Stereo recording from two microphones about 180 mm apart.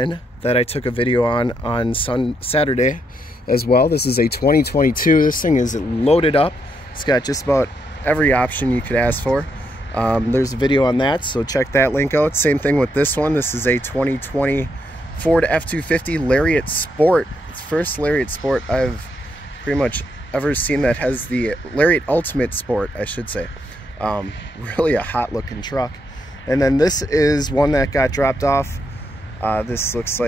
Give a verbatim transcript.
that I took a video on on sun Saturday as well. This is a twenty twenty-two. This thing is loaded up. It's got just about every option you could ask for. Um, there's a video on that, so check that link out. Same thing with this one. This is a twenty twenty Ford F two fifty Lariat Sport. It's the first Lariat Sport I've pretty much ever seen that has the Lariat Ultimate Sport, I should say. Um, really a hot looking truck. And then this is one that got dropped off. Uh, this looks like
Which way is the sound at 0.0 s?
30° left (ahead or behind).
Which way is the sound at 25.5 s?
20° left (ahead or behind).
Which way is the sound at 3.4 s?
55° left (ahead or behind).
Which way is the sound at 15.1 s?
10° left (ahead or behind).